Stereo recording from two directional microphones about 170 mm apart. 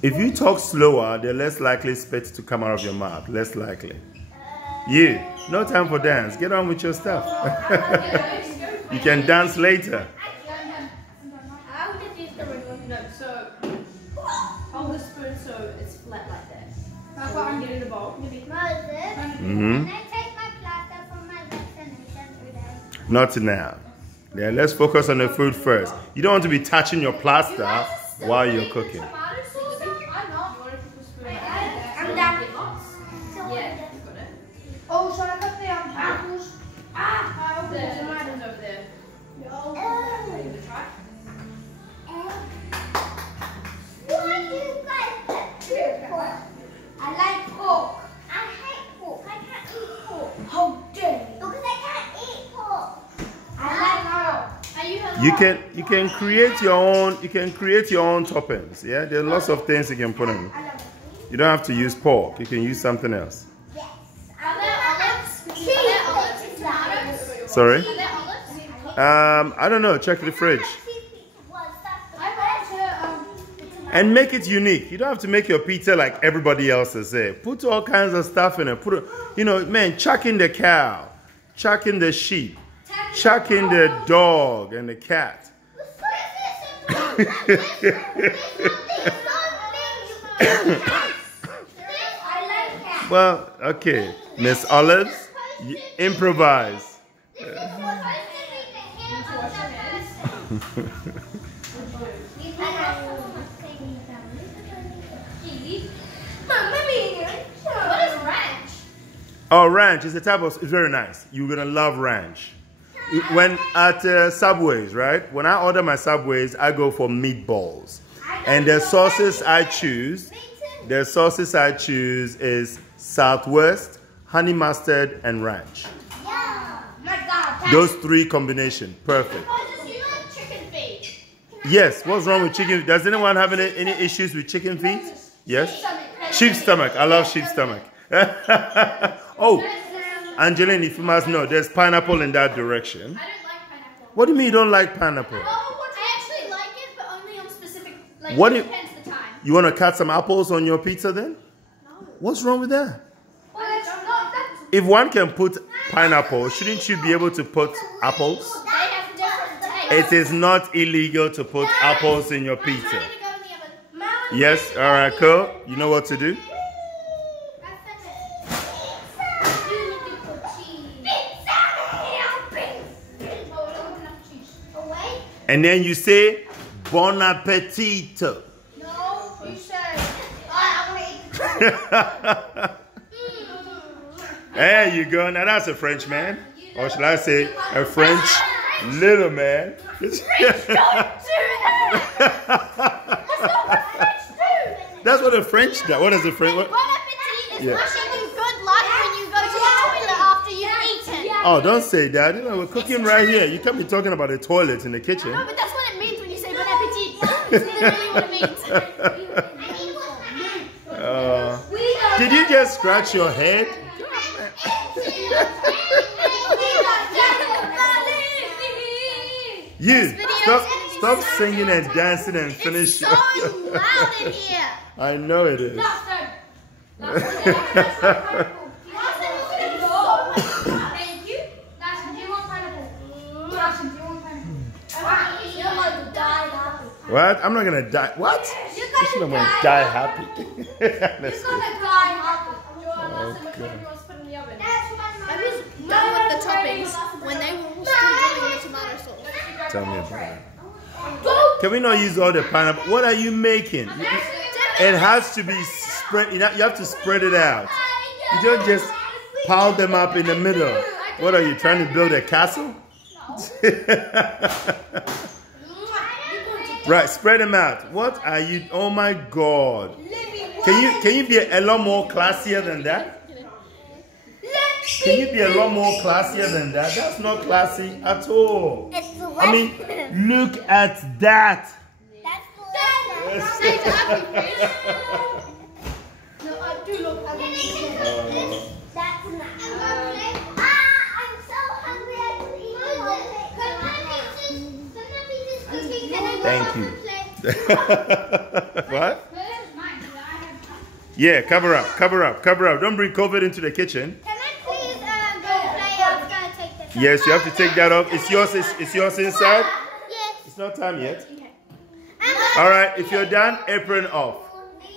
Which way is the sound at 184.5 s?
5° left (ahead or behind).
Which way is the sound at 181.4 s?
15° left (ahead or behind).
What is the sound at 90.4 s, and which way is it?
Cough, 5° left (ahead or behind).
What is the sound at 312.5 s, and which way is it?
A man's voice, 10° left (ahead or behind).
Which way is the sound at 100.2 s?
10° left (ahead or behind).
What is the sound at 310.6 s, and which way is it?
Speech, 15° right (ahead or behind).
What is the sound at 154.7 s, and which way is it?
Speech, 15° left (ahead or behind).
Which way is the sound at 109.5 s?
10° left (ahead or behind).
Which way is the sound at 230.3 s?
15° left (ahead or behind).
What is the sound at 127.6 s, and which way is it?
A man's voice, 20° left (ahead or behind).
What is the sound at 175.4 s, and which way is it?
Speech, 5° left (ahead or behind).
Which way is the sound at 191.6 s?
10° left (ahead or behind).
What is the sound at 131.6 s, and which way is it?
A man's voice, 15° left (ahead or behind).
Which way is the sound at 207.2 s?
20° left (ahead or behind).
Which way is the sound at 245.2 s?
50° left (ahead or behind).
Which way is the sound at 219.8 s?
20° left (ahead or behind).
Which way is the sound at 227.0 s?
15° left (ahead or behind).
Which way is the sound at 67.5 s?
15° left (ahead or behind).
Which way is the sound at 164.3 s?
10° left (ahead or behind).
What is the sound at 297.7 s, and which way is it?
Chuckle, 35° left (ahead or behind).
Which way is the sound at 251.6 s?
15° left (ahead or behind).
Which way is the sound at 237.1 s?
20° left (ahead or behind).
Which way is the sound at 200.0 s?
5° left (ahead or behind).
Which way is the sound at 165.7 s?
30° left (ahead or behind).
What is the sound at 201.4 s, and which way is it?
Speech, 30° left (ahead or behind).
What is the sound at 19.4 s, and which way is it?
A child's voice, 10° left (ahead or behind).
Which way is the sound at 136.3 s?
10° left (ahead or behind).